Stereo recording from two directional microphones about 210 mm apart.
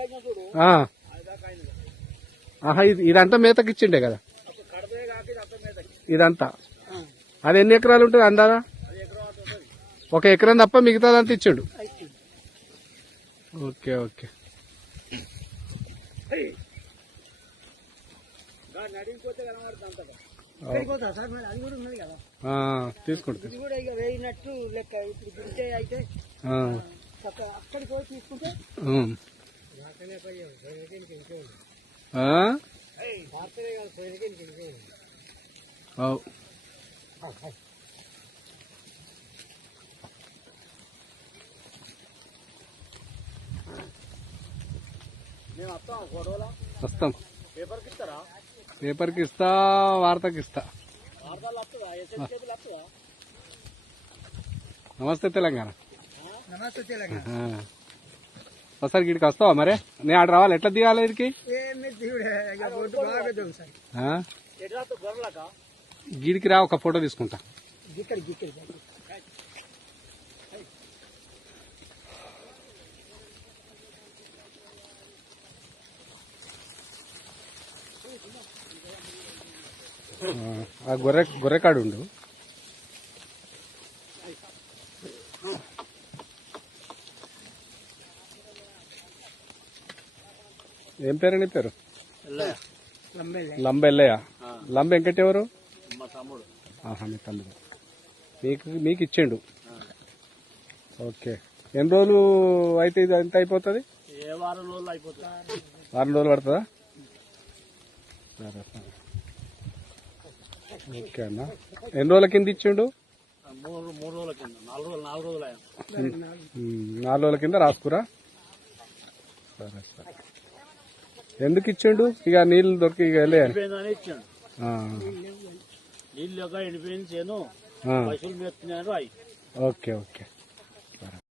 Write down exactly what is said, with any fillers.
ఆహా ఇదంతా మేతకి ఇచ్చిండే కదా ఇదంతా. అది ఎన్ని ఎకరాలు ఉంటుంది అందాదా? ఒక ఎకరం తప్ప మిగతాదంతా ఇచ్చాడు. Okay okay. తీసుకుంటా వస్తాం. పేపర్కి ఇస్తా, వార్తకి ఇస్తా. నమస్తే తెలంగాణ. ఒకసారి గిడికి వస్తావా మరి? నేను ఆడ రావాలి. ఎట్లా దిగాలి ఇడికి? గిడికి రా, ఒక ఫోటో తీసుకుంటా. ఆ గొర్రె గొర్రెకాడు ఉండు. ఏం పేరండి పేరు? లంబ ఎల్లయ్య. లంబ వెంకటెవరు? ఆహా మీ తమ్ముడు. మీకు మీకు ఇచ్చిండు. ఓకే. ఎన్ని రోజులు అయితే ఇది ఎంత అయిపోతుంది? వారం రోజులు పడుతుందా? సరే సరే. ఓకే అన్న. ఎన్ని రోజుల కింద ఇచ్చిండు? నాలుగు రోజుల కింద రాసుకురా. సరే సరే. ఎందుకు ఇచ్చిండు? ఇక నీళ్లు దొరికి వెళ్ళే ఓకే ఓకే.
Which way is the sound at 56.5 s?
55° left (ahead or behind).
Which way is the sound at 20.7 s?
60° right (ahead or behind).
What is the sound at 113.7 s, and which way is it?
Speech, 10° right (ahead or behind).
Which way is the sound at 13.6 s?
Centre (ahead or behind).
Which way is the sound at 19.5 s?
50° right (ahead or behind).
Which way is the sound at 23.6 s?
40° right (ahead or behind).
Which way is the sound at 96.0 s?
Centre (ahead or behind).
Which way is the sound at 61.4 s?
60° left (ahead or behind).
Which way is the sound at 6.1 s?
10° left (ahead or behind).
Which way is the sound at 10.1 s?
5° left (ahead or behind).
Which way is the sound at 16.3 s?
55° right (ahead or behind).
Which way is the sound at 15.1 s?
45° right (ahead or behind).